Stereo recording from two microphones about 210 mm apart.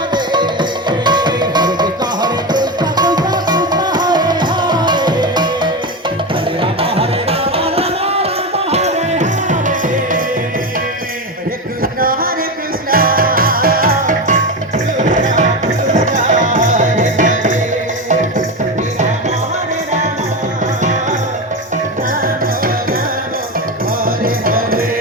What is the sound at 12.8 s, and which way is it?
Music, 45° right (ahead or behind).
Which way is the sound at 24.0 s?
45° right (ahead or behind).